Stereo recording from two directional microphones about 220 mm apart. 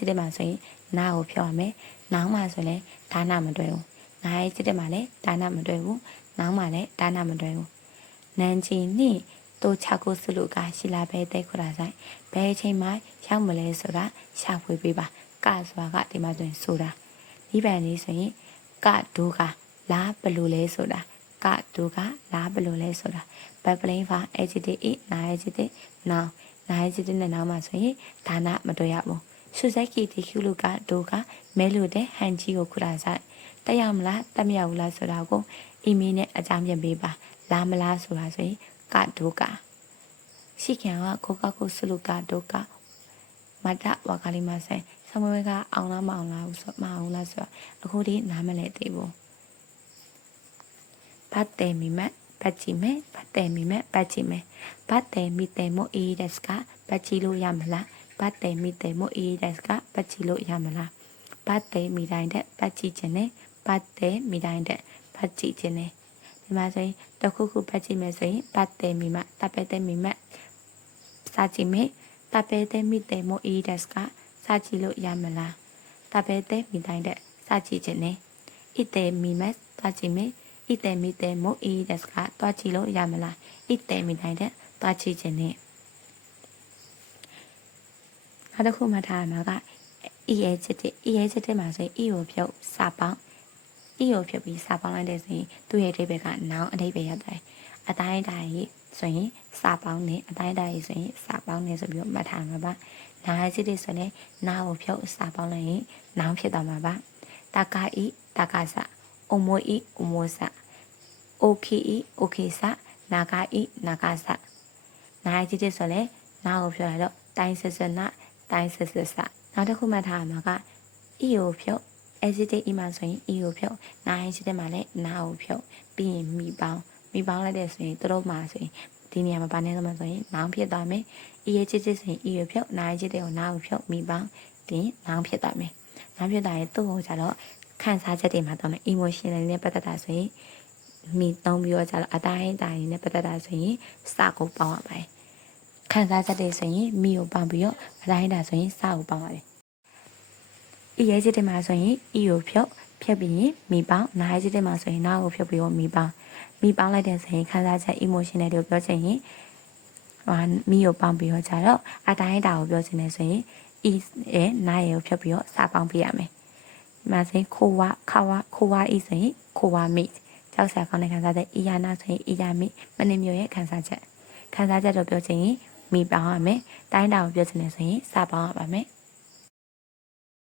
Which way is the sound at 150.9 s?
40° left (ahead or behind).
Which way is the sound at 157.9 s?
40° left (ahead or behind).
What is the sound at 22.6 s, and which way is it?
A woman's voice, 30° left (ahead or behind).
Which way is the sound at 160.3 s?
45° left (ahead or behind).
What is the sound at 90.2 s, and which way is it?
A woman's voice, 30° left (ahead or behind).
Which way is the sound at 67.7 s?
30° left (ahead or behind).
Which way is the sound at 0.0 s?
25° left (ahead or behind).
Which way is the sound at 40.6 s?
25° left (ahead or behind).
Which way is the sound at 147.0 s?
40° left (ahead or behind).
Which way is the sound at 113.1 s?
30° left (ahead or behind).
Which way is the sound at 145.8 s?
25° left (ahead or behind).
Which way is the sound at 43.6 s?
30° left (ahead or behind).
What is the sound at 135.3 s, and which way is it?
Speech, 35° left (ahead or behind).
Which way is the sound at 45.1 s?
30° left (ahead or behind).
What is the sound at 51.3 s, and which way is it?
Speech, 35° left (ahead or behind).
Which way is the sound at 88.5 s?
30° left (ahead or behind).